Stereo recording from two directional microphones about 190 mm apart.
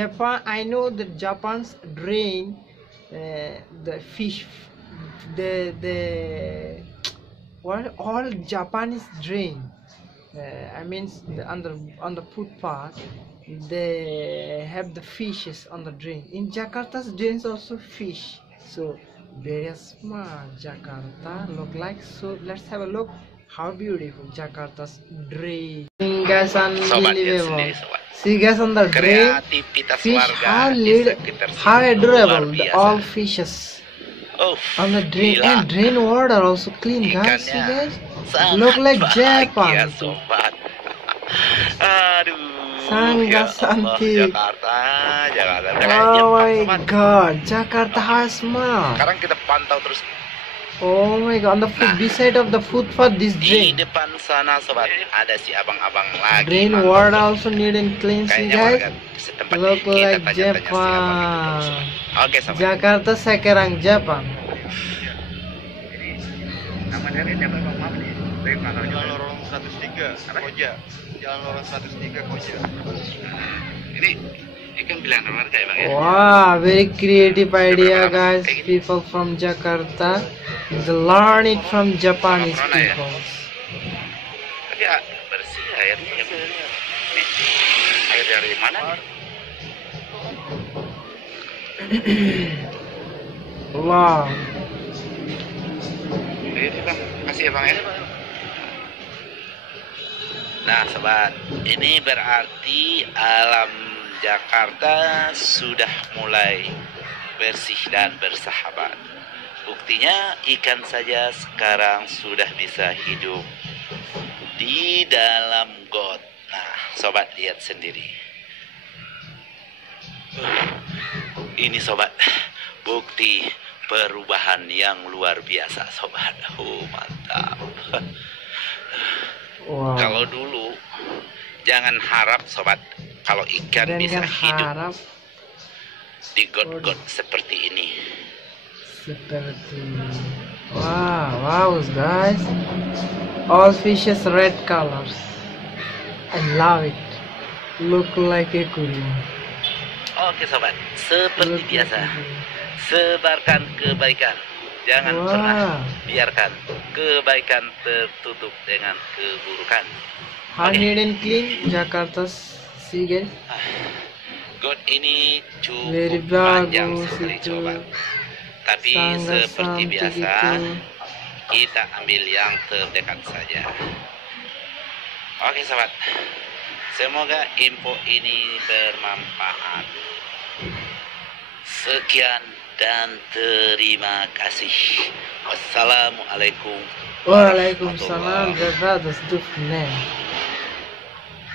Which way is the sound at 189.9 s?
45° right (ahead or behind).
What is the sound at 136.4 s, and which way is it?
A man's voice, 45° right (ahead or behind).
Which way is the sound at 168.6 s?
45° right (ahead or behind).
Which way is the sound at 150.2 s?
45° right (ahead or behind).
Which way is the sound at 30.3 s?
Centre (ahead or behind).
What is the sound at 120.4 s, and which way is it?
Wild animals, 45° right (ahead or behind).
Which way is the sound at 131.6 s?
45° right (ahead or behind).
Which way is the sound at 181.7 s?
45° right (ahead or behind).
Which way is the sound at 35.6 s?
Centre (ahead or behind).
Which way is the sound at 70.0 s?
45° right (ahead or behind).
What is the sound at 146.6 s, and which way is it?
Speech, centre (ahead or behind).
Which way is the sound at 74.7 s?
45° right (ahead or behind).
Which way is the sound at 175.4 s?
45° right (ahead or behind).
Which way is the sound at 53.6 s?
45° right (ahead or behind).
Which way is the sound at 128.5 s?
45° right (ahead or behind).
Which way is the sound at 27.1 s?
Centre (ahead or behind).